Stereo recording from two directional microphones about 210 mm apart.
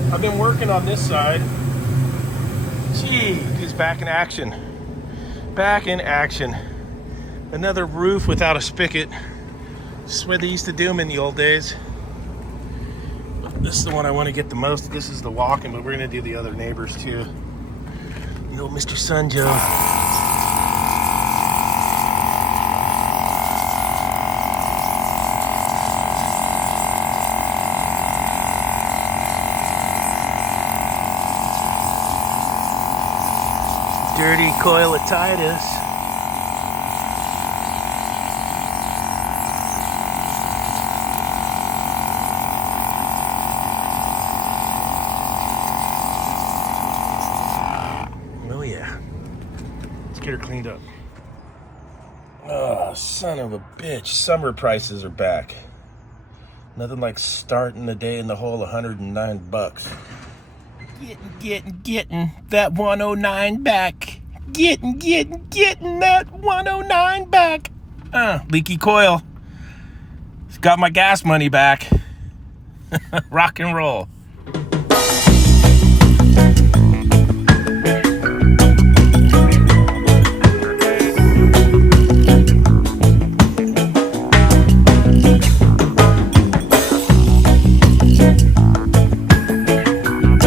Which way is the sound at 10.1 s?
15° right (ahead or behind).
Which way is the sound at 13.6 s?
25° right (ahead or behind).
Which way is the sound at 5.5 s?
5° right (ahead or behind).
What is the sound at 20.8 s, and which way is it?
Pump, 15° left (ahead or behind).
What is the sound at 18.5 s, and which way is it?
Speech, 15° right (ahead or behind).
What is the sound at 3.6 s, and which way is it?
Speech, 5° right (ahead or behind).